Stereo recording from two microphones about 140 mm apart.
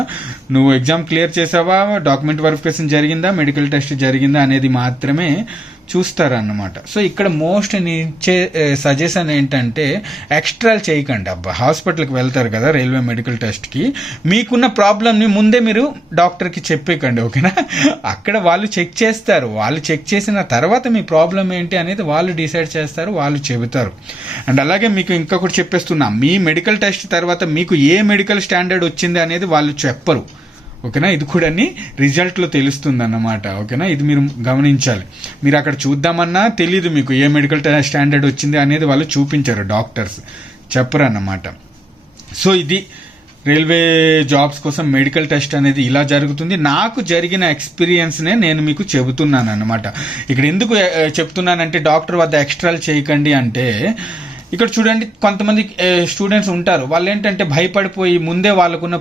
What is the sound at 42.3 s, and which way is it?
Speech, 5° right (ahead or behind).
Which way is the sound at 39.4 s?
10° right (ahead or behind).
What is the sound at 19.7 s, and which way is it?
Speech, centre (ahead or behind).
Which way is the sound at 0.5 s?
10° right (ahead or behind).